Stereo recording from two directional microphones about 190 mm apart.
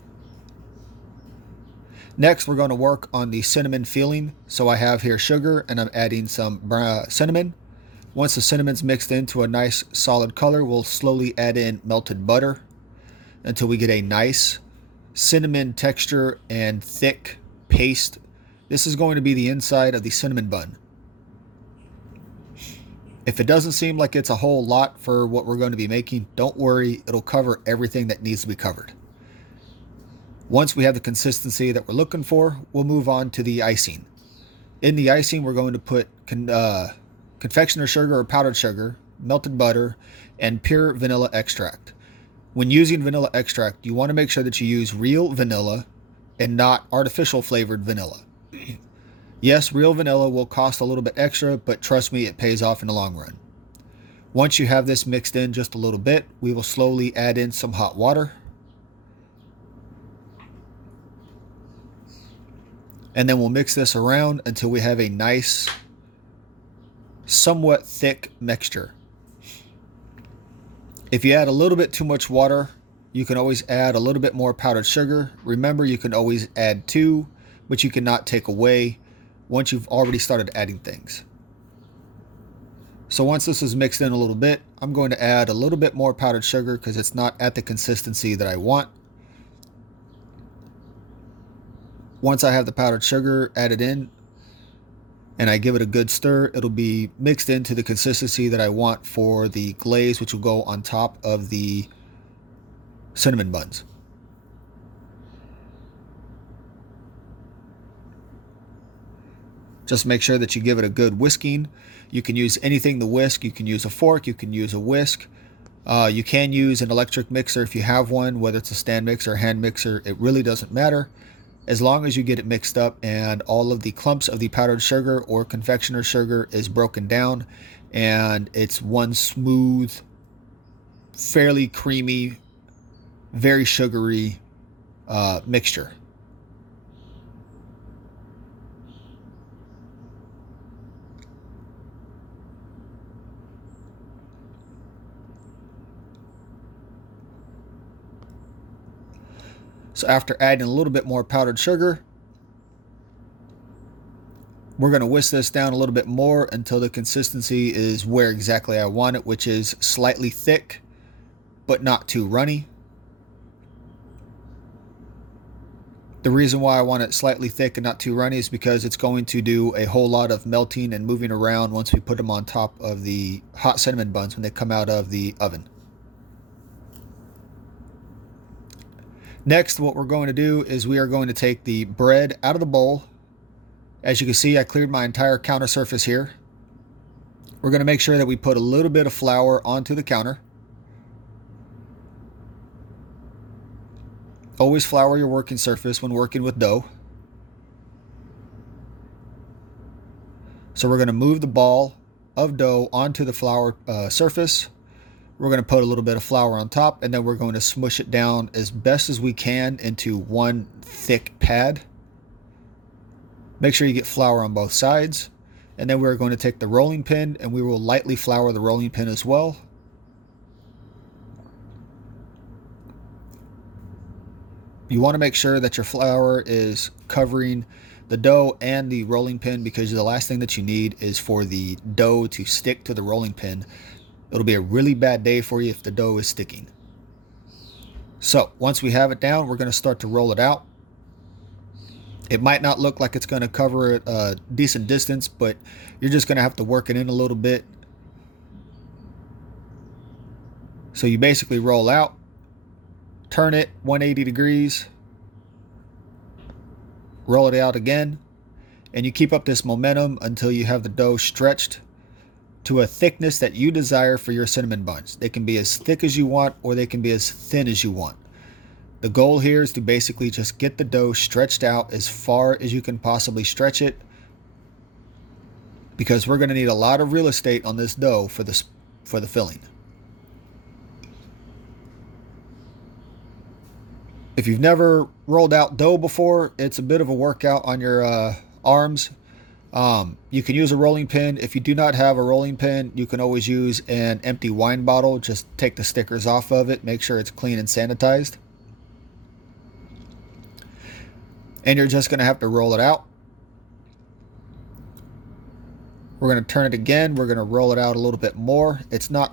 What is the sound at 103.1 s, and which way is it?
Speech, 55° right (ahead or behind).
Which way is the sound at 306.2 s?
50° right (ahead or behind).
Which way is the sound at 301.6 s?
50° right (ahead or behind).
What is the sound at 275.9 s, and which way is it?
Speech, 50° right (ahead or behind).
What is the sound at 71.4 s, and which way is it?
Speech, 55° right (ahead or behind).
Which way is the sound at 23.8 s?
55° right (ahead or behind).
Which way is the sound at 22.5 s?
50° right (ahead or behind).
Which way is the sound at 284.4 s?
55° right (ahead or behind).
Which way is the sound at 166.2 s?
55° right (ahead or behind).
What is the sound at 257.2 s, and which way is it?
Speech, 50° right (ahead or behind).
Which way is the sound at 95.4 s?
55° right (ahead or behind).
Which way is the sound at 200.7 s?
55° right (ahead or behind).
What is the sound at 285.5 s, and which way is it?
Speech, 50° right (ahead or behind).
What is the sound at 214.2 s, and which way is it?
Speech, 55° right (ahead or behind).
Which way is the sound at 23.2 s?
55° right (ahead or behind).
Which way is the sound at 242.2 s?
55° right (ahead or behind).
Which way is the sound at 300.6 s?
50° right (ahead or behind).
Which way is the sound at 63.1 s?
55° right (ahead or behind).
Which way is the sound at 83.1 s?
55° right (ahead or behind).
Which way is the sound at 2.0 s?
55° right (ahead or behind).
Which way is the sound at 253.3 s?
50° right (ahead or behind).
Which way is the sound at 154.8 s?
50° right (ahead or behind).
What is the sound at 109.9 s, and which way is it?
Speech, 60° right (ahead or behind).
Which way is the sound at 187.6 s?
55° right (ahead or behind).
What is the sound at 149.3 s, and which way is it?
Speech, 55° right (ahead or behind).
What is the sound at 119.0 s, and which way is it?
Speech, 55° right (ahead or behind).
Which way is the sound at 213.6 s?
55° right (ahead or behind).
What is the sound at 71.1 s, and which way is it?
Speech, 55° right (ahead or behind).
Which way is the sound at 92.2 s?
55° right (ahead or behind).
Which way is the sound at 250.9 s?
50° right (ahead or behind).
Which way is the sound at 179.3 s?
55° right (ahead or behind).